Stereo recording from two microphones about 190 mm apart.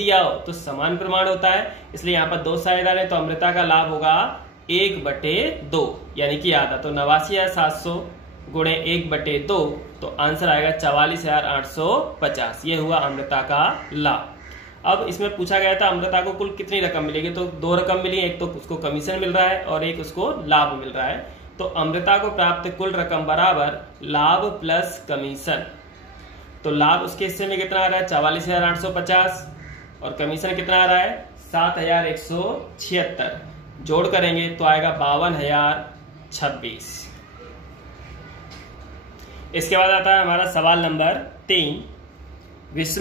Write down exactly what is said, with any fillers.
दिया हो तो समान प्रमाण होता है, इसलिए यहाँ पर दो साझेदार है तो अमृता का लाभ होगा एक बटे दो यानी कि आधा। तो नवासी हजार सात सौ गुणे एक बटे दो तो आंसर आएगा चवालीस हजार आठ सौ पचास। ये हुआ अमृता का लाभ। अब इसमें पूछा गया था अमृता को कुल कितनी रकम मिलेगी, तो दो रकम मिली, एक तो उसको कमीशन मिल रहा है और एक उसको लाभ मिल रहा है। तो अमृता को प्राप्त कुल रकम बराबर लाभ प्लस कमीशन। तो लाभ उसके हिस्से में कितना आ रहा है चवालीस हजार आठ सौ पचास और कमीशन कितना आ रहा है सात हजार एक सौ छिहत्तर। जोड़ करेंगे तो आएगा बावन हजार छब्बीस। इसके बाद आता है हमारा सवाल नंबर तीन। विश्व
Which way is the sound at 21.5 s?
35° left (ahead or behind).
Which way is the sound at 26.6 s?
35° left (ahead or behind).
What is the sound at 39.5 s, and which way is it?
Speech, 35° left (ahead or behind).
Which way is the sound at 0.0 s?
35° left (ahead or behind).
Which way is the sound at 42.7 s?
50° left (ahead or behind).